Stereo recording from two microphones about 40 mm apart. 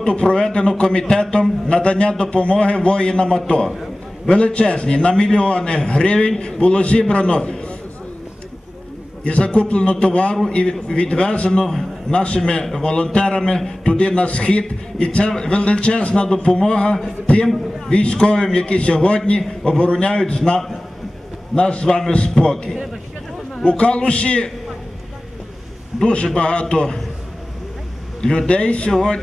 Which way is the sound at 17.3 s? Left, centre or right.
Left.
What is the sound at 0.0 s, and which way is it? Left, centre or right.
A man's voice, left.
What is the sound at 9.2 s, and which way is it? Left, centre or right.
A man's voice, left.